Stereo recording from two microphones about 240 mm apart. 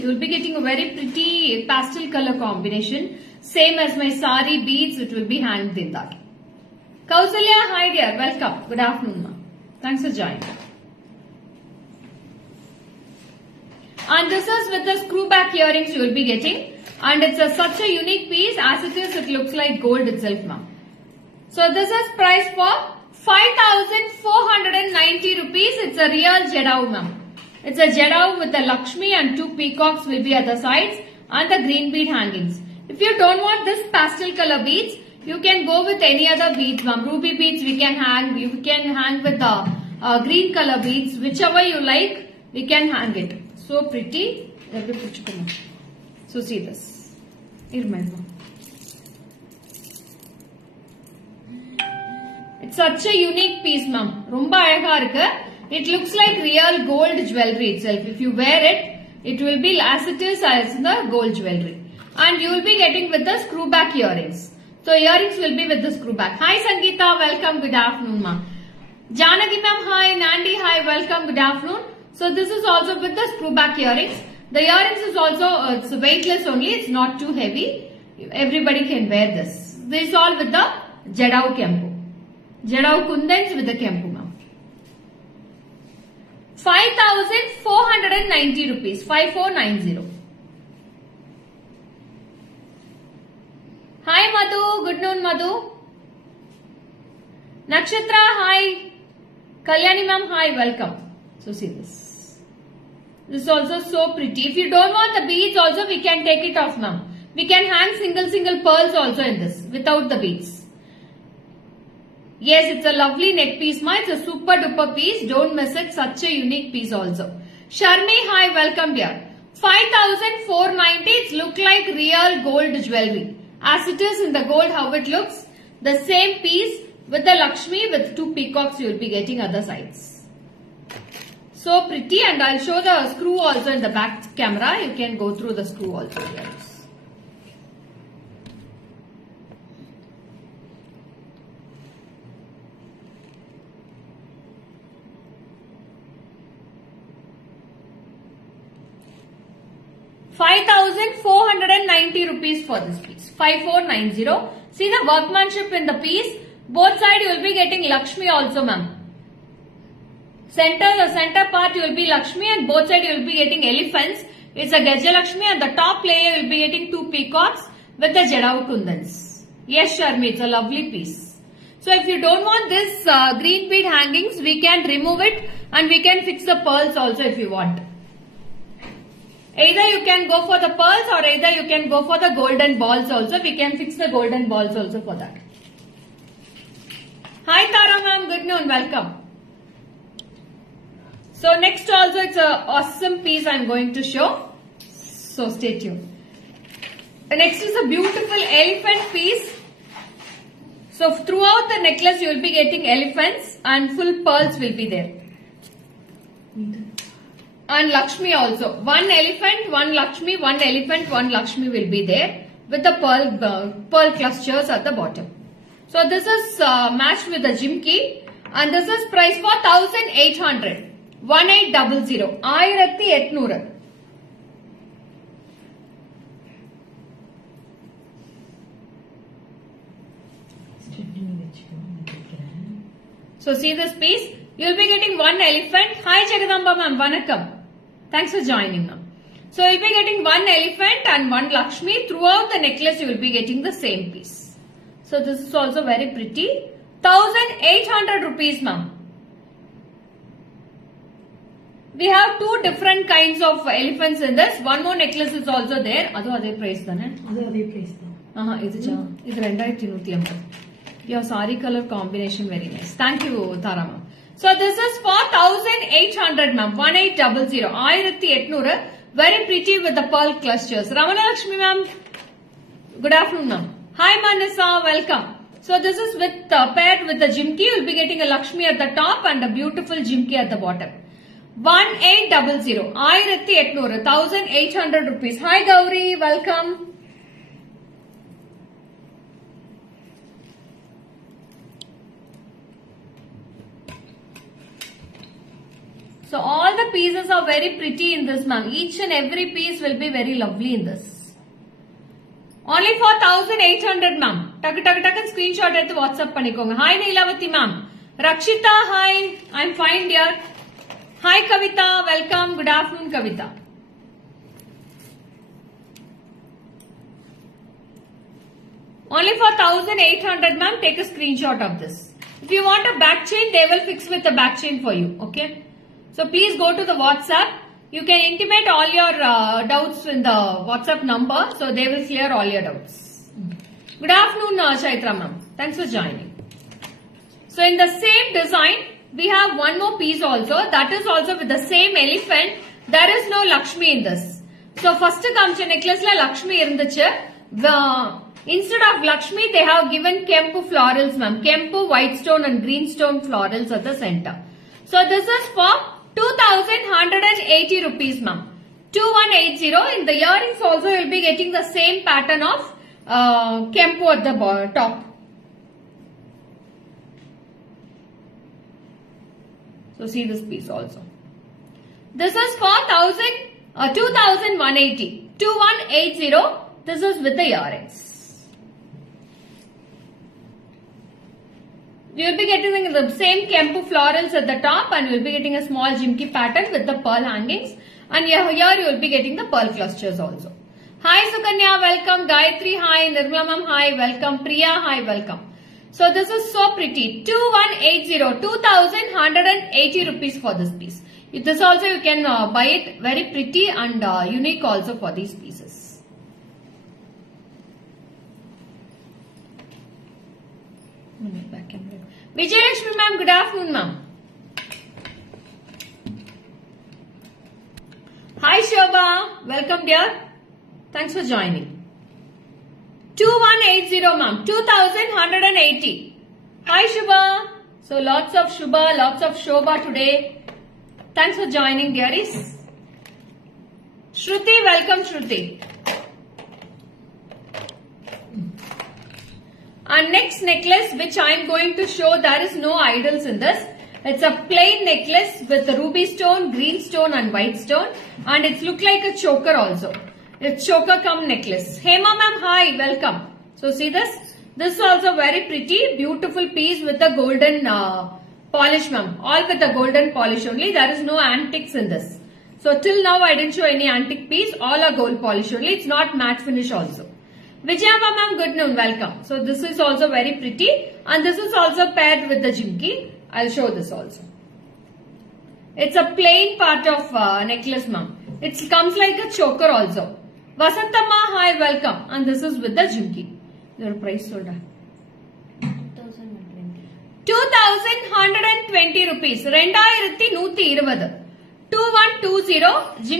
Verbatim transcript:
You will be getting a very pretty pastel color combination. Same as my sari beads, it will be hanged in that. Kausalya, hi dear, welcome. Good afternoon, ma. Thanks for joining. And this is with the screw back earrings you will be getting. And it's a, such a unique piece. As it is, it looks like gold itself, ma. So this is priced for five thousand four hundred ninety rupees. It's a real Jedao, ma'am. It's a Jedao with a Lakshmi and two peacocks will be at the sides and the green bead hangings. If you don't want this pastel color beads, you can go with any other beads, ma'am. Ruby beads we can hang. You can hang with the uh, green color beads. Whichever you like, we can hang it. So pretty. So see this. It's such a unique piece, ma'am. Romba alaga irukku. It looks like real gold jewelry itself. If you wear it, it will be as it is as the gold jewelry. And you will be getting with the screw back earrings. So earrings will be with the screw back. Hi Sangeeta, welcome, good afternoon, ma. Janaki ma'am, hi. Nandi, hi, welcome, good afternoon. So this is also with the screw back earrings. The earrings is also, uh, it's weightless only, it's not too heavy. Everybody can wear this. This is all with the Jedao Kempu. Jedao Kundans with the Kempu, ma'am. five thousand four hundred ninety rupees. five four nine zero. Hi Madhu. Good noon Madhu. Nakshatra. Hi. Kalyani ma'am. Hi. Welcome. So see this. This is also so pretty. If you don't want the beads also, we can take it off, ma'am. We can hang single single pearls also in this without the beads. Yes, it's a lovely neck piece, ma. It's a super duper piece. Don't miss it. Such a unique piece also. Sharmi, hi. Welcome dear. five thousand four hundred ninety. It's look like real gold jewelry. As it is in the gold, how it looks. The same piece with the Lakshmi with two peacocks you will be getting other sides. So pretty, and I'll show the screw also in the back camera. You can go through the screw also. Yes. five thousand four hundred ninety rupees for this piece. five four nine zero. See the workmanship in the piece. Both sides you will be getting Lakshmi also, ma'am. Center, the center part you will be Lakshmi, and both sides you will be getting elephants. It's a Gaja Lakshmi, and the top layer you will be getting two peacocks with the Jedao Kundans. Yes, Sharmi, it's a lovely piece. So if you don't want this uh, green bead hangings, we can remove it and we can fix the pearls also if you want. Either you can go for the pearls or either you can go for the golden balls also. We can fix the golden balls also for that. Hi Tara ma'am, good noon, welcome. So next also it's a awesome piece I am going to show. So stay tuned. Next is a beautiful elephant piece. So throughout the necklace you will be getting elephants and full pearls will be there. And Lakshmi also. One elephant, one Lakshmi, one elephant, one Lakshmi will be there with the pearl, uh, pearl clusters at the bottom. So this is uh, matched with the Jimki and this is priced for one thousand eight hundred. one eight zero zero. Aayirathi etnooru. So see this piece. You will be getting one elephant. Hi Jagadamba ma'am, vanakkam. Thanks for joining ma'am. So you will be getting one elephant and one Lakshmi. Throughout the necklace you will be getting the same piece. So this is also very pretty. one thousand eight hundred rupees ma'am. We have two different kinds of elephants in this. One more necklace is also there. Adu adhe price dane. Adu adhe price da. Aha, idu cha. Idu two thousand three hundred eighty. Your saree color combination very nice. Thank you, Tara ma'am. So this is for one thousand eight hundred ma'am. one eight zero zero. eighteen hundred. Very pretty with the pearl clusters. Ramana Lakshmi ma'am. Good afternoon ma'am. Hi Manasa, welcome. So this is with uh, paired with the jimki. You will be getting a Lakshmi at the top and a beautiful jimki at the bottom. one eight zero zero. eighteen hundred. one thousand eight hundred rupees. Hi Gauri, welcome. So all the pieces are very pretty in this ma'am. Each and every piece will be very lovely in this. Only for one thousand eight hundred ma'am. Takka takka takka screenshot at the WhatsApp panikonga. Hi Neelavati ma'am. Rakshita, hi. I'm fine dear. Hi Kavita, welcome. Good afternoon Kavita. Only for one thousand eight hundred ma'am. Take a screenshot of this. If you want a back chain, they will fix with the back chain for you. Okay. So please go to the WhatsApp. You can intimate all your uh, doubts in the WhatsApp number. So they will clear all your doubts. Good afternoon uh, Chaitra ma'am. Thanks for joining. So in the same design, we have one more piece also. That is also with the same elephant. There is no Lakshmi in this. So first kamcha necklace la Lakshmi irunduchu. Instead of Lakshmi, they have given Kempu florals ma'am. Kempu, white stone and green stone florals at the center. So this is for two thousand one hundred eighty rupees ma'am. two one eight zero. In the earrings also you will be getting the same pattern of uh, Kempu at the top. So see this piece also. This is for uh, two thousand one hundred eighty. two one eight zero. This is with the earrings. You will be getting the same Kempu florals at the top and you will be getting a small jimki pattern with the pearl hangings. And here you will be getting the pearl clusters also. Hi Sukanya, welcome. Gayatri, hi. Nirmala ma'am, hi. Welcome. Priya, hi. Welcome. So this is so pretty. two one eight zero. two thousand one hundred eighty rupees for this piece. This also you can uh, buy it very pretty and uh, unique also for these pieces. Vijayalakshmi ma'am, good afternoon ma'am. Hi Shobha, welcome dear. Thanks for joining. two one eight zero ma'am, two thousand one hundred eighty. Hi Shubha. So lots of Shubha, lots of Shobha today. Thanks for joining dearies. Shruti, welcome Shruti. Our next necklace which I am going to show, there is no idols in this. It's a plain necklace with ruby stone, green stone and white stone. And it's look like a choker also. It's choker cum necklace. Hema ma'am, hi, welcome. So see this? This is also very pretty, beautiful piece with the golden uh, polish ma'am. All with the golden polish only. There is no antiques in this. So till now I didn't show any antique piece. All are gold polish only. It's not matte finish also. Vijayama ma'am, good noon, welcome. So this is also very pretty and this is also paired with the jimki. I'll show this also. It's a plain part of uh, necklace ma'am. It comes like a choker also. Vasantama, hi, welcome. And this is with the jimki. Your price sold two thousand one hundred twenty. two thousand one hundred twenty rupees. two one two zero.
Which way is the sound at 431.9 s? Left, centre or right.
Right.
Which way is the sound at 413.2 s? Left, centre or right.
Centre.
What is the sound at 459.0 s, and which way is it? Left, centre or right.
A woman's voice, centre.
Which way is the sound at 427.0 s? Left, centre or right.
Centre.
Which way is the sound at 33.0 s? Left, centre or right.
Centre.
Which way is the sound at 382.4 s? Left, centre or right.
Centre.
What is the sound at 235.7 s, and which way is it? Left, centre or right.
A woman's voice, centre.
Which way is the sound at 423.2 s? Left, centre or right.
Centre.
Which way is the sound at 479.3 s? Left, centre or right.
Centre.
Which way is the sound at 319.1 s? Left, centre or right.
Centre.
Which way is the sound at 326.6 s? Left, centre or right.
Left.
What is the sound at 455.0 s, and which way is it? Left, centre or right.
A woman's voice, centre.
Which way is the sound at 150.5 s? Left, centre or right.
Centre.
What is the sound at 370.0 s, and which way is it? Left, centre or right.
A woman's voice, centre.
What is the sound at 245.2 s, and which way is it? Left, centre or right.
A woman's voice, centre.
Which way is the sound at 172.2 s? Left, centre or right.
Left.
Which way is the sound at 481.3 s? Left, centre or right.
Centre.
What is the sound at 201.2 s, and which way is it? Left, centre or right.
A woman's voice, centre.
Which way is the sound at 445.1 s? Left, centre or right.
Centre.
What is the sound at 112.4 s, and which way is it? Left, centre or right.
A woman's voice, centre.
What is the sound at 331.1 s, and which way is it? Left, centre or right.
A woman's voice, centre.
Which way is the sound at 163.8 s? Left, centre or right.
Centre.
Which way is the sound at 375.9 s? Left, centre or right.
Centre.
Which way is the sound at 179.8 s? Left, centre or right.
Left.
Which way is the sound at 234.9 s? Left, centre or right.
Centre.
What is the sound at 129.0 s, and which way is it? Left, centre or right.
A woman's voice, left.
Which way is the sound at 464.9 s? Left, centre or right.
Left.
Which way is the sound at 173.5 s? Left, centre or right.
Centre.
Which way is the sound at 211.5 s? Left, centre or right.
Centre.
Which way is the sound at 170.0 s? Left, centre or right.
Left.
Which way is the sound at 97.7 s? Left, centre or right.
Centre.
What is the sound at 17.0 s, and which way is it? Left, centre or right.
A woman's voice, centre.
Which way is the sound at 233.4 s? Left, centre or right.
Centre.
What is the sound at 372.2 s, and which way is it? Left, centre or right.
A woman's voice, centre.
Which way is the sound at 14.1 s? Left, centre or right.
Centre.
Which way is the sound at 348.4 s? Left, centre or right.
Centre.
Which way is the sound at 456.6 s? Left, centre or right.
Centre.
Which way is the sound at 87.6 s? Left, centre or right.
Centre.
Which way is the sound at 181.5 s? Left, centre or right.
Left.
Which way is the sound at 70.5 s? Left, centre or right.
Centre.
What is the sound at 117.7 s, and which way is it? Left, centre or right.
A woman's voice, centre.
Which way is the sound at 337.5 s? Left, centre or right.
Centre.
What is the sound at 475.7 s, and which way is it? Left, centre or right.
A woman's voice, centre.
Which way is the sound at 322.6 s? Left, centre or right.
Centre.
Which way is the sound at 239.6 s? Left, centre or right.
Centre.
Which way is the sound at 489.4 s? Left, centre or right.
Centre.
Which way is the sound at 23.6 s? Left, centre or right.
Centre.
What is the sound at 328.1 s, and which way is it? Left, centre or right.
A woman's voice, centre.